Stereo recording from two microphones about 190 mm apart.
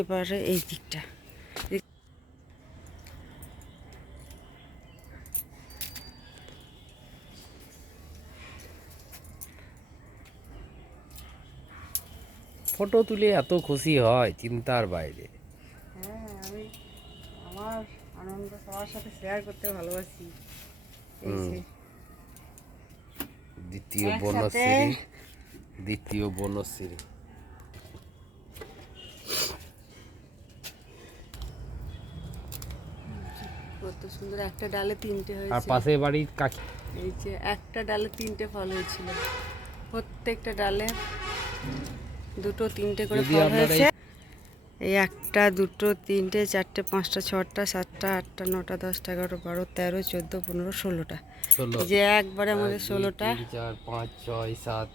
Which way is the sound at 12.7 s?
10° right (ahead or behind).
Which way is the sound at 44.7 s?
Centre (ahead or behind).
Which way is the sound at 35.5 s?
Centre (ahead or behind).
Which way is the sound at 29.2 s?
30° right (ahead or behind).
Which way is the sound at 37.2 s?
10° left (ahead or behind).